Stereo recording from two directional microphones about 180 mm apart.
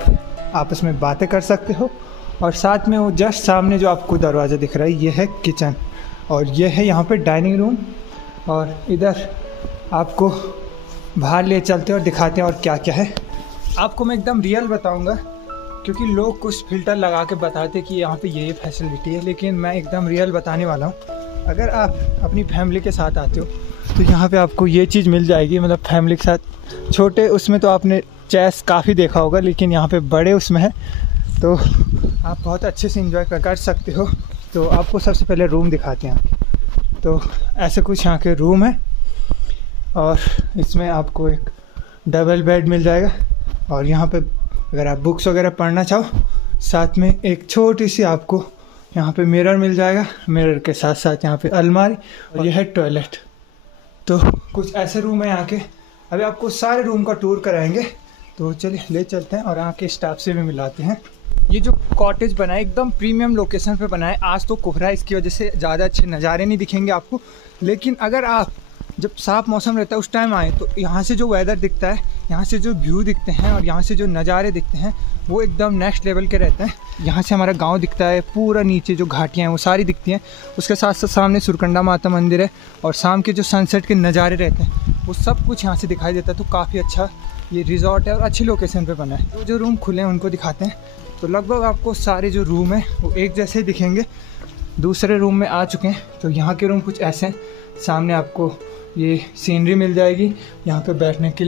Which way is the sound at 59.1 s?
30° left (ahead or behind).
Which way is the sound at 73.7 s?
25° left (ahead or behind).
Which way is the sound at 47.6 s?
10° left (ahead or behind).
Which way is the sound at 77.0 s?
10° left (ahead or behind).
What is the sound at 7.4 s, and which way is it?
Speech, 5° right (ahead or behind).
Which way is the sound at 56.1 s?
25° left (ahead or behind).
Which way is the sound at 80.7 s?
15° left (ahead or behind).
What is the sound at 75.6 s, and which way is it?
Speech, 25° left (ahead or behind).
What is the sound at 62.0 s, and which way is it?
Speech, 25° left (ahead or behind).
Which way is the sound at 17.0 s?
40° left (ahead or behind).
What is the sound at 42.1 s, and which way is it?
Speech, 35° left (ahead or behind).